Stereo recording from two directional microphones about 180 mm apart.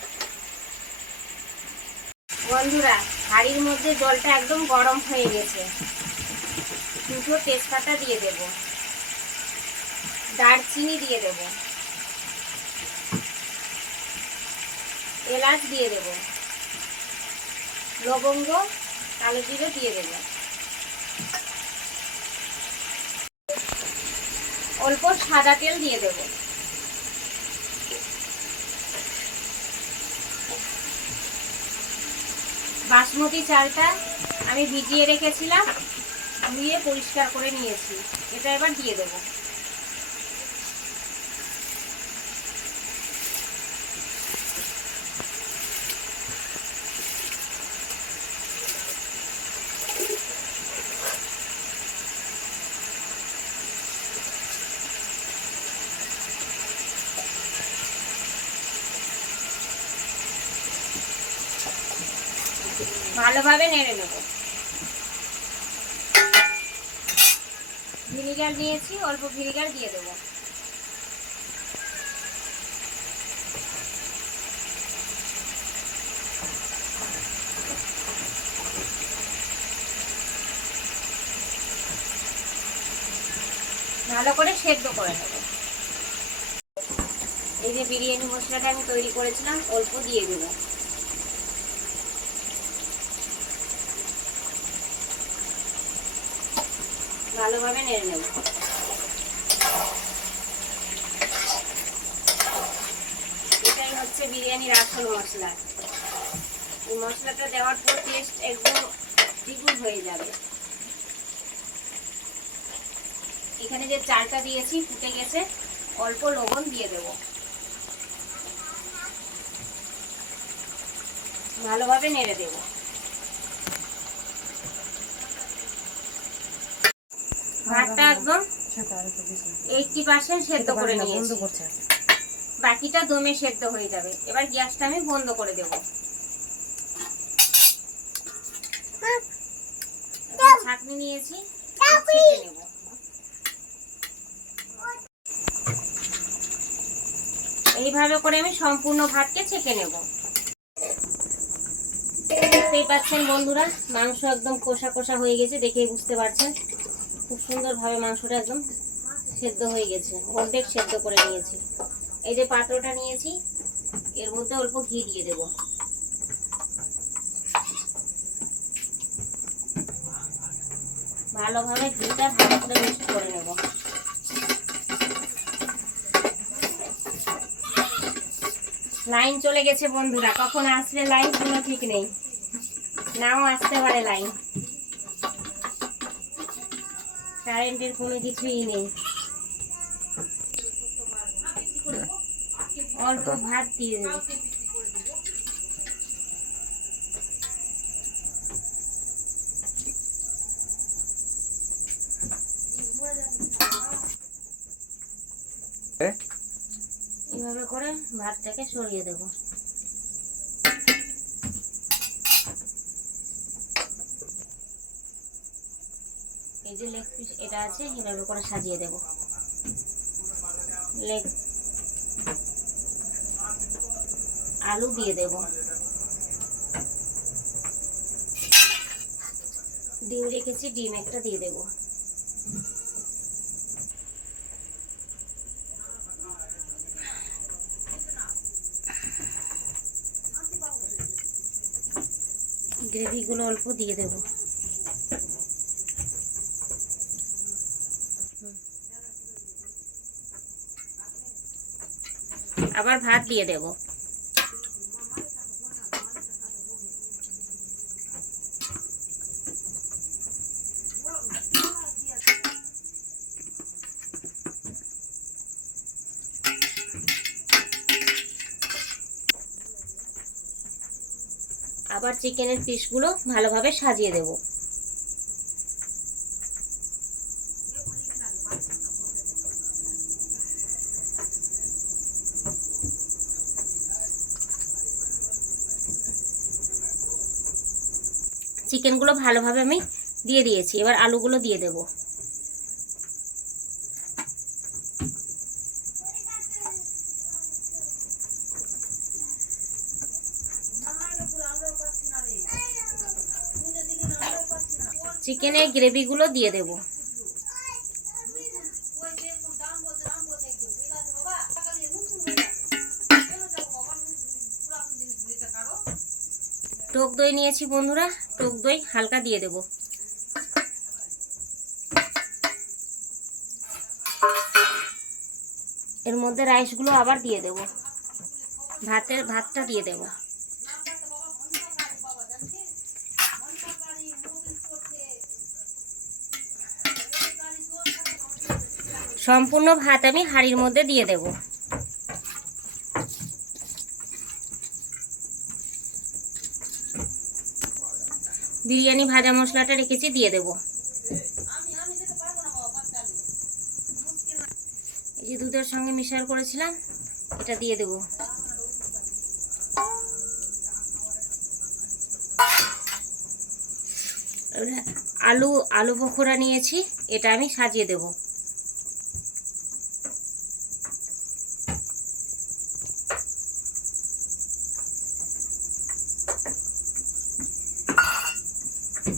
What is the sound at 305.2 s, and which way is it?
Speech, 55° right (ahead or behind).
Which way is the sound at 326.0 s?
55° right (ahead or behind).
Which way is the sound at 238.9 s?
60° right (ahead or behind).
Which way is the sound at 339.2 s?
70° right (ahead or behind).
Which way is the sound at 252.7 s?
75° right (ahead or behind).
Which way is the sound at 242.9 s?
70° right (ahead or behind).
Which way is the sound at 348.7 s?
65° right (ahead or behind).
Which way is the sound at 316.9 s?
65° right (ahead or behind).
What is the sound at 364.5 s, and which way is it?
Speech, 65° right (ahead or behind).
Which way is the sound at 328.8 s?
55° right (ahead or behind).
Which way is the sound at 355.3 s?
60° right (ahead or behind).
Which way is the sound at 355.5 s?
60° right (ahead or behind).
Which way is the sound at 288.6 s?
75° right (ahead or behind).